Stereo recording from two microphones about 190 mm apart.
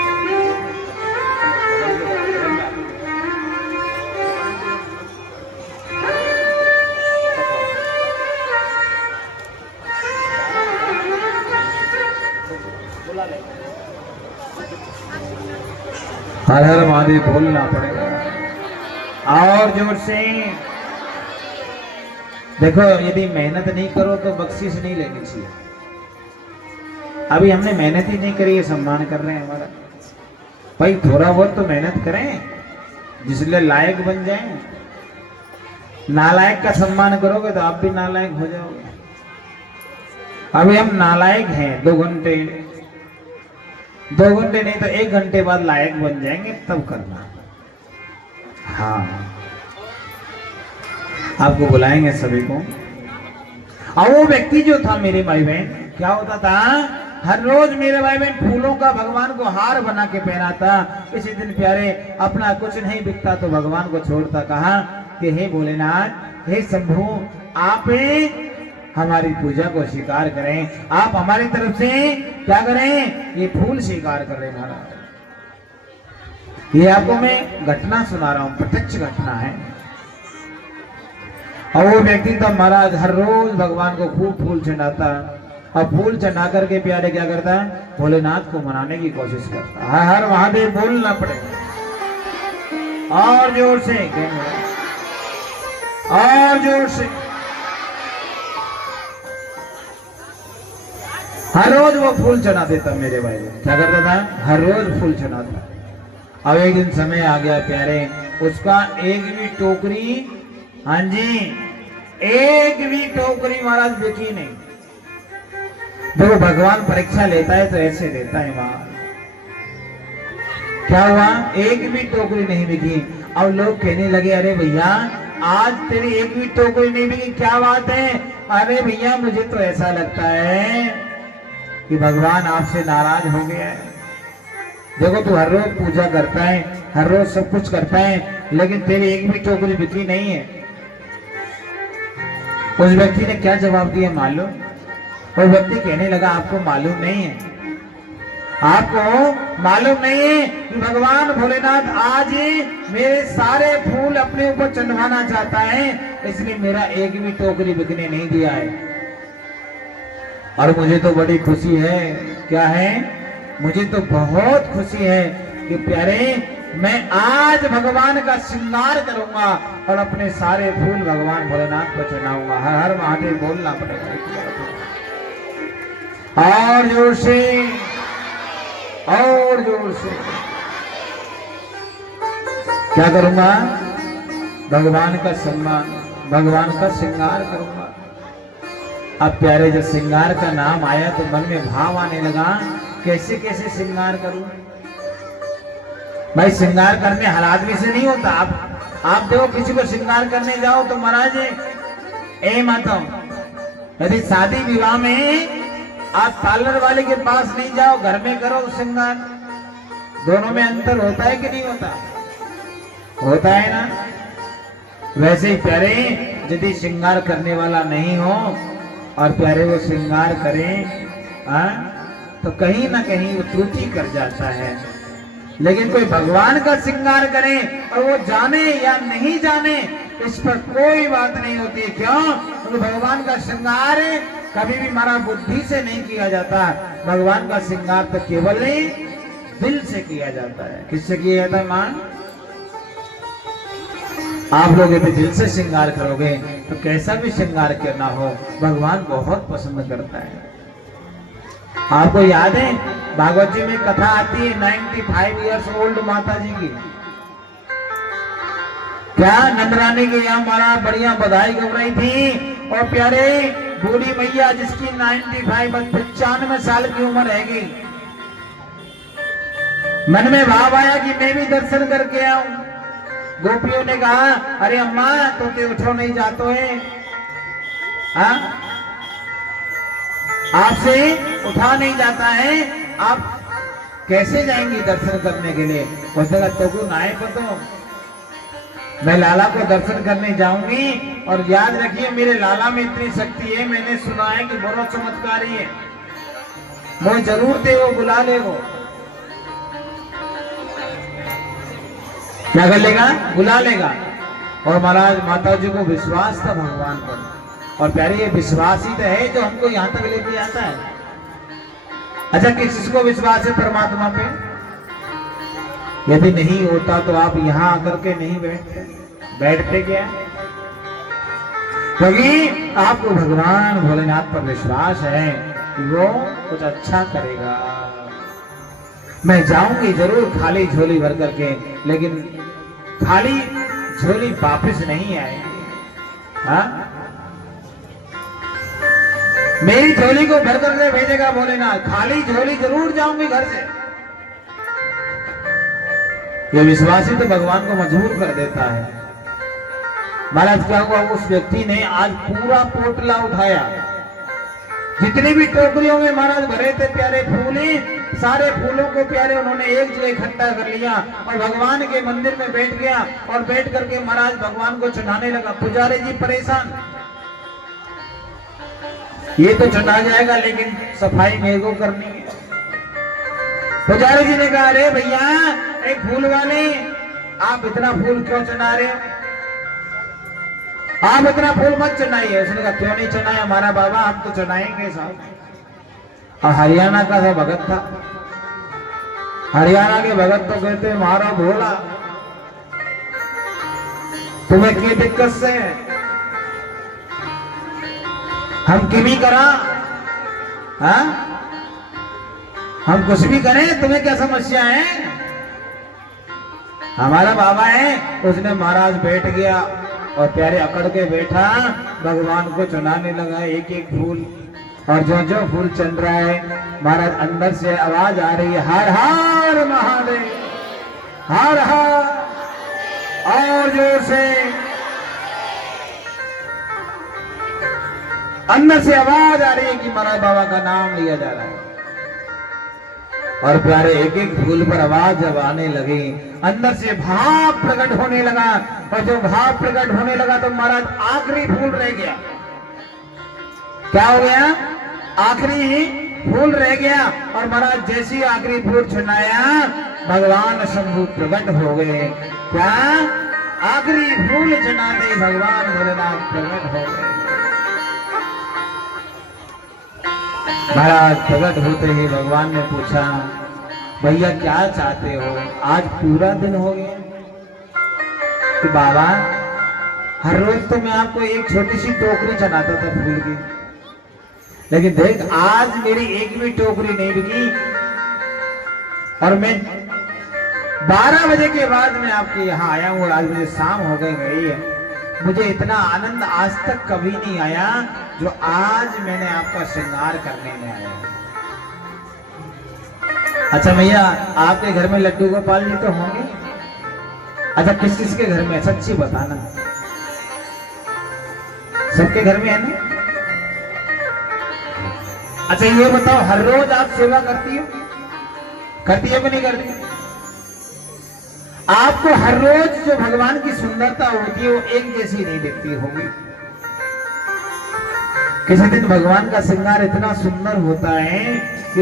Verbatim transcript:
हर हर महादेव बोलना पड़ेगा और जोर से। देखो यदि मेहनत नहीं करो तो बख्शीश नहीं लेनी चाहिए। अभी हमने मेहनत ही नहीं करी, ये सम्मान कर रहे हैं हमारा। भाई थोड़ा बहुत तो मेहनत करें जिसलिए लायक बन जाएं। नालायक का सम्मान करोगे तो आप भी नालायक हो जाओगे। अभी हम नालायक हैं, दो घंटे दो घंटे नहीं तो एक घंटे बाद लायक बन जाएंगे, तब करना। हाँ आपको बुलाएंगे सभी को। और वो व्यक्ति जो था मेरे भाई बहन, क्या होता था, हर रोज मेरे भाई बहन फूलों का भगवान को हार बना के पहनाता। किसी दिन प्यारे अपना कुछ नहीं बिकता तो भगवान को छोड़ता, कहा कि हे भोलेनाथ, हे शंभू, आप हमारी पूजा को स्वीकार करें, आप हमारी तरफ से क्या करें, ये फूल स्वीकार कर रहे महाराज। ये आपको मैं घटना सुना रहा हूं, प्रत्यक्ष घटना है। और वो व्यक्ति तो महाराज हर रोज भगवान को खूब फूल चढ़ाता और फूल चढ़ा करके प्यारे क्या करता, भोलेनाथ को मनाने की कोशिश करता। हर हर महादेव बोलना पड़ेगा और जोर से, और जोर से। हर रोज वो फूल चढ़ा देता मेरे भाई। क्या करता था, हर रोज फूल चढ़ाता। अब एक दिन समय आ गया प्यारे, उसका एक भी टोकरी, हाँ जी, एक भी टोकरी महाराज बिकी नहीं। देखो भगवान परीक्षा लेता है तो ऐसे लेता है वहां। क्या हुआ, एक भी टोकरी नहीं बिकी। अब लोग कहने लगे, अरे भैया आज तेरी एक भी टोकरी नहीं बिकी, क्या बात है। अरे भैया मुझे तो ऐसा लगता है कि भगवान आपसे नाराज हो गया है। देखो तू हर रोज पूजा करता है, हर रोज सब कुछ करता है, लेकिन तेरी एक भी टोकरी बिकी नहीं है। उस व्यक्ति ने क्या जवाब दिया मालूम, वो व्यक्ति कहने लगा, आपको मालूम नहीं है, आपको मालूम नहीं है कि भगवान भोलेनाथ आज मेरे सारे फूल अपने ऊपर चढ़वाना चाहता है, इसलिए मेरा एक भी टोकरी बिकने नहीं दिया है। और मुझे तो बड़ी खुशी है, क्या है, मुझे तो बहुत खुशी है कि प्यारे मैं आज भगवान का श्रृंगार करूंगा और अपने सारे फूल भगवान भोलेनाथ को चढ़ाऊंगा। हर हर महादेव बोलना पड़ेगा और जोर से, और जोर से। क्या करूंगा, भगवान का सम्मान, भगवान का श्रृंगार करूंगा। अब प्यारे जब श्रृंगार का नाम आया तो मन में भाव आने लगा, कैसे कैसे श्रृंगार करूं। भाई श्रृंगार करने हर आदमी से नहीं होता। आप आप देखो किसी को श्रृंगार करने जाओ तो महाराज ए माता, यदि शादी विवाह में आप पार्लर वाले के पास नहीं जाओ, घर में करो श्रृंगार। दोनों में अंतर होता है कि नहीं होता, होता है ना। वैसे ही प्यारे यदि श्रृंगार करने वाला नहीं हो और प्यारे वो श्रृंगार करें आ, तो कहीं ना कहीं वो त्रुटि कर जाता है। लेकिन कोई भगवान का श्रृंगार करे और वो जाने या नहीं जाने, इस पर कोई बात नहीं होती। क्यों, तो भगवान का श्रृंगार कभी भी हमारा बुद्धि से नहीं किया जाता। भगवान का श्रृंगार तो केवल दिल से किया जाता है। किससे किया जाता है मान, आप लोग यदि दिल से श्रृंगार करोगे तो कैसा भी श्रृंगार करना हो, भगवान बहुत पसंद करता है। आपको याद है भागवत जी में कथा आती है पचानवे इयर्स ओल्ड माता जी की। क्या नंदरानी की यहाँ हमारा बढ़िया बधाई गा रही थी और प्यारे बूढ़ी मैया जिसकी पचानवे पचानवे साल की उम्र हैगी, मन में भाव आया कि मैं भी दर्शन करके आऊं। गोपियों ने कहा, अरे अम्मा तो ते उठो नहीं जातो है, हाँ आपसे उठा नहीं जाता है, आप कैसे जाएंगी दर्शन करने के लिए? उसने कहा तो को नाए पतो, मैं लाला को दर्शन करने जाऊंगी। और याद रखिए मेरे लाला में इतनी शक्ति है, मैंने सुना है कि बहुत चमत्कारी है, वो जरूर थे वो बुला ले। वो क्या कर लेगा? बुला लेगा। और महाराज माता जी को विश्वास था भगवान पर, और प्यारे ये विश्वास ही तो है जो हमको यहाँ तक लेके आता है। अच्छा किसको विश्वास है परमात्मा पे? यदि नहीं होता तो आप यहाँ आकर के नहीं बैठते बैठते क्या? क्योंकि आपको भगवान भोलेनाथ पर विश्वास है कि वो कुछ अच्छा करेगा। मैं जाऊंगी जरूर खाली झोली भर करके, लेकिन खाली झोली वापस नहीं आएगी। हाँ मेरी झोली को भर करके भेजेगा भोलेनाथ, खाली झोली जरूर जाऊंगी घर से। ये विश्वास ही तो भगवान को मजबूर कर देता है। महाराज क्या हुआ, उस व्यक्ति ने आज पूरा पोटला उठाया, जितनी भी टोकरियों में महाराज भरे थे प्यारे फूल, सारे फूलों को प्यारे उन्होंने एक जगह इकट्ठा कर लिया और भगवान के मंदिर में बैठ गया। और बैठ करके महाराज भगवान को चढ़ाने लगा। पुजारी जी परेशान, ये तो चढ़ा जाएगा लेकिन सफाई मेरे को करनी है। पुजारी जी ने कहा, अरे भैया एक फूल वाले, आप इतना फूल क्यों चढ़ा रहे हो? आप इतना फूल मत चढ़ाइए। उसने कहा, क्यों नहीं चढ़ाया हमारा बाबा, आप तो चढ़ाएंगे साहब। और हरियाणा का था भगत था, हरियाणा के भगत तो कहते मारो भोला, तुम्हें क्या दिक्कत से हम किमी करा, हाँ हम कुछ भी करें, तुम्हें क्या समस्या है? हमारा बाबा है। उसने महाराज बैठ गया और प्यारे अकड़ के बैठा, भगवान को चढ़ाने लगा एक एक फूल। और जो जो फूल चल रहा है महाराज अंदर से आवाज आ रही है, हर हर महादेव, हर हर, और जोर से अंदर से आवाज आ रही है कि महाराज बाबा का नाम लिया जा रहा है। और प्यारे एक एक फूल पर आवाज जब आने लगी, अंदर से भाव प्रकट होने लगा। और जो भाव प्रकट होने लगा तो महाराज आखिरी फूल रह गया। क्या हो गया? आखिरी फूल रह गया। और महाराज जैसी आखिरी फूल चढ़ाया, भगवान शंभु प्रकट हो गए। क्या? आखिरी फूल चढ़ाते भगवान भोलेनाथ प्रकट हो गए। महाराज प्रकट होते ही भगवान ने पूछा, भैया क्या चाहते हो? आज पूरा दिन हो गया कि बाबा हर रोज तो मैं आपको एक छोटी सी टोकरी चढ़ाता था फूल की, लेकिन देख आज मेरी एक भी टोकरी नहीं बिकी। और मैं बारह बजे के बाद मैं आपके यहाँ आया हूँ, आज मुझे शाम हो गई गई है। मुझे इतना आनंद आज तक कभी नहीं आया जो आज मैंने आपका श्रृंगार करने में आया। अच्छा भैया आपके घर में लड्डू गोपाल जी तो होंगे? अच्छा किस किस के घर में? सच्ची बताना। सबके घर में है ना? अच्छा ये बताओ, हर रोज आप सेवा करती हो? करती हो कि नहीं करती? आपको हर रोज जो भगवान की सुंदरता होती है वो एक जैसी नहीं दिखती होगी। किसी दिन भगवान का श्रृंगार इतना सुंदर होता है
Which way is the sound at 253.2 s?
15° right (ahead or behind).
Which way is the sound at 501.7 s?
15° right (ahead or behind).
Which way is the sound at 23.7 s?
15° right (ahead or behind).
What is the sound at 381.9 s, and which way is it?
A man's voice, 15° right (ahead or behind).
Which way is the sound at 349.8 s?
20° right (ahead or behind).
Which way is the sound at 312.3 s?
15° right (ahead or behind).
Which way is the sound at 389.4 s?
15° right (ahead or behind).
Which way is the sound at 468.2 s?
15° right (ahead or behind).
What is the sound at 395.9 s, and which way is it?
Music, 20° right (ahead or behind).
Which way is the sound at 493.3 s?
15° right (ahead or behind).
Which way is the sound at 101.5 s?
15° right (ahead or behind).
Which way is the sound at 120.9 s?
15° right (ahead or behind).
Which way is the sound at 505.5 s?
15° right (ahead or behind).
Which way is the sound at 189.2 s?
15° right (ahead or behind).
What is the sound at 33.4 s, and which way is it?
A man's voice, 15° right (ahead or behind).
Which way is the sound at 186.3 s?
15° right (ahead or behind).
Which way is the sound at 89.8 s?
15° right (ahead or behind).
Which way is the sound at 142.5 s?
20° right (ahead or behind).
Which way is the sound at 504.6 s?
20° right (ahead or behind).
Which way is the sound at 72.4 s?
15° right (ahead or behind).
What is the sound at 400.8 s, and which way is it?
Music, 15° right (ahead or behind).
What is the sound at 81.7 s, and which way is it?
A man's voice, 15° right (ahead or behind).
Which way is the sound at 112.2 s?
15° right (ahead or behind).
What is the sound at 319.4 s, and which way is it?
Speech, 20° right (ahead or behind).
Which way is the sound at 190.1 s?
15° right (ahead or behind).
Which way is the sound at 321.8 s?
15° right (ahead or behind).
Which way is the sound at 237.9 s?
15° right (ahead or behind).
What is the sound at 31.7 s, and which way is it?
A man's voice, 15° right (ahead or behind).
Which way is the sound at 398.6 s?
15° right (ahead or behind).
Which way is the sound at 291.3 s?
20° right (ahead or behind).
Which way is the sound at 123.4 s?
15° right (ahead or behind).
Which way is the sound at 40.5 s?
15° right (ahead or behind).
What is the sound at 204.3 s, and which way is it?
A man's voice, 15° right (ahead or behind).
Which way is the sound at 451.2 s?
20° right (ahead or behind).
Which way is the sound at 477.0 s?
20° right (ahead or behind).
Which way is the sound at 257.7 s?
15° right (ahead or behind).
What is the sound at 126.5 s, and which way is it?
A man's voice, 15° right (ahead or behind).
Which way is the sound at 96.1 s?
15° right (ahead or behind).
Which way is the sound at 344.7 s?
15° right (ahead or behind).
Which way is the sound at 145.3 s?
15° right (ahead or behind).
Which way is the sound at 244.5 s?
15° right (ahead or behind).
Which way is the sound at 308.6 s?
15° right (ahead or behind).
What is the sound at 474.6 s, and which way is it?
A man's voice, 15° right (ahead or behind).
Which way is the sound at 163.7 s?
15° right (ahead or behind).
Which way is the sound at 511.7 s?
15° right (ahead or behind).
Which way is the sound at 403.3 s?
15° right (ahead or behind).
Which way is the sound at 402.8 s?
20° right (ahead or behind).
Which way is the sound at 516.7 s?
15° right (ahead or behind).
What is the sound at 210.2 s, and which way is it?
A man's voice, 15° right (ahead or behind).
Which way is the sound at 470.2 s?
20° right (ahead or behind).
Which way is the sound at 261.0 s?
15° right (ahead or behind).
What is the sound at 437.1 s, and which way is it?
A man's voice, 15° right (ahead or behind).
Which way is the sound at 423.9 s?
15° right (ahead or behind).